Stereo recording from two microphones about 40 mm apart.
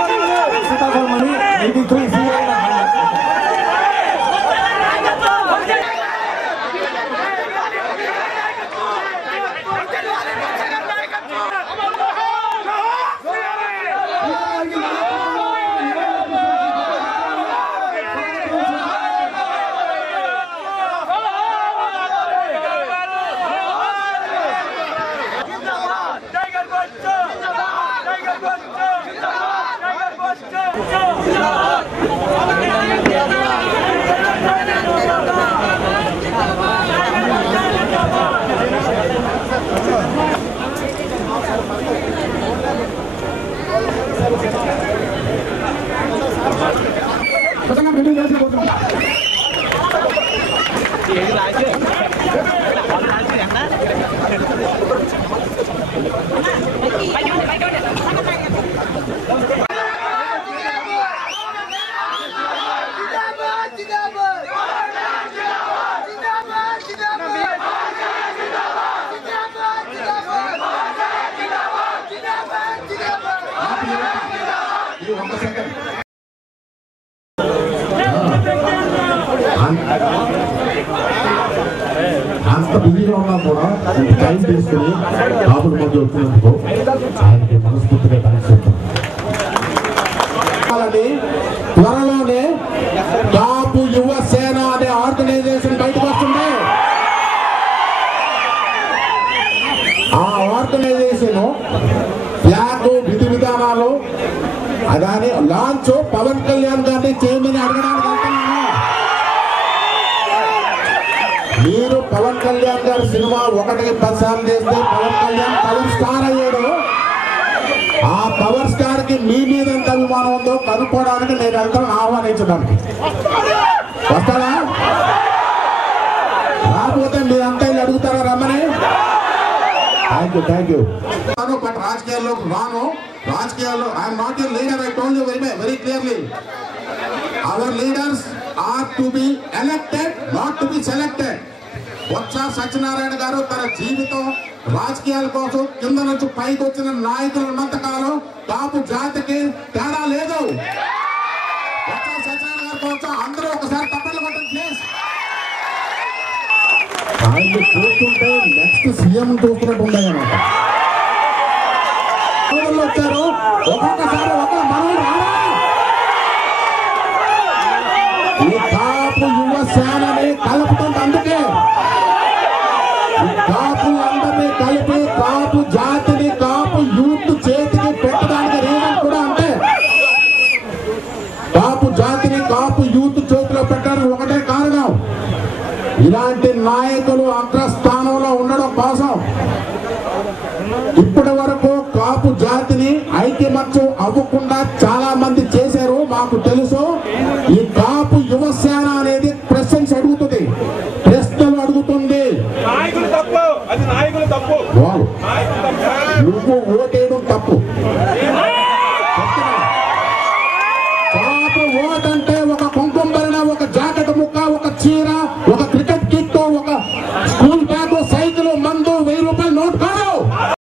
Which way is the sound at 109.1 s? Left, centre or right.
Centre.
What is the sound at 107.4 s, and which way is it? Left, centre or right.
Music, right.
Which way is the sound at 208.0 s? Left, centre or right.
Centre.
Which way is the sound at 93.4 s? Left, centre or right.
Right.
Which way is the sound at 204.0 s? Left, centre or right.
Centre.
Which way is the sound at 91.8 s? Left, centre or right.
Right.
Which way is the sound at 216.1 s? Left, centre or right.
Right.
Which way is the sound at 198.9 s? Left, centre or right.
Right.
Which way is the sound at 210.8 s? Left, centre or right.
Centre.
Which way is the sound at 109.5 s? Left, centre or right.
Centre.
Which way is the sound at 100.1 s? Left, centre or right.
Right.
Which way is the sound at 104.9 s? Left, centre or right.
Right.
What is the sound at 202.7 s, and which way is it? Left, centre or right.
Chatter, centre.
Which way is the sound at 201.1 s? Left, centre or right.
Left.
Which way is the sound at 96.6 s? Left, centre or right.
Centre.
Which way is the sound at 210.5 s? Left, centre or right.
Centre.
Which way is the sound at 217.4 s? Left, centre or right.
Centre.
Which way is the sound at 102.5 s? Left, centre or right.
Right.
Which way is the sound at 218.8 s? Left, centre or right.
Right.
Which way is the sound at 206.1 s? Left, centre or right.
Centre.